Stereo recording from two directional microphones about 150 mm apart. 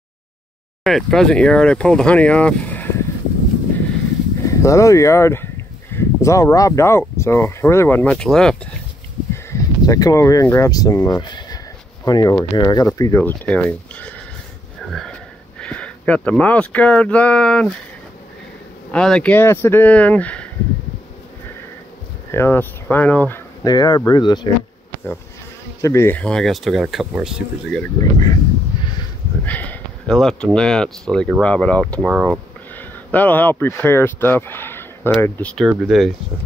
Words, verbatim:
Alright, pheasant yard, I pulled the honey off. That other yard was all robbed out, so there really wasn't much left. So I come over here and grab some uh, honey over here. I gotta feed those Italians. Got the mouse guards on, iolic acid in. Yeah, that's the final. They are broodless here. So should be, oh, I guess still got a couple more supers I gotta grab. I left them that so they could rob it out tomorrow. That'll help repair stuff that I disturbed today. So.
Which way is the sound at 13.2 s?
10° left (ahead or behind).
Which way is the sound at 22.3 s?
15° left (ahead or behind).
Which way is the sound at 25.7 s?
20° left (ahead or behind).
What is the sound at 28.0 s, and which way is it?
Speech, 25° left (ahead or behind).